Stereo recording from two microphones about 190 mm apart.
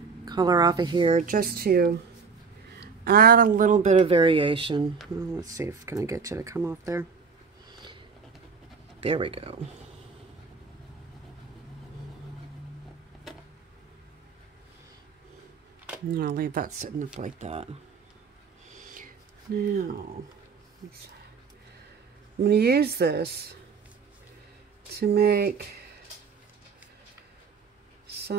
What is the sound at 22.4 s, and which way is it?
Speech, 55° right (ahead or behind).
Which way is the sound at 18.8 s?
45° right (ahead or behind).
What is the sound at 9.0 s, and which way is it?
A woman's voice, 30° right (ahead or behind).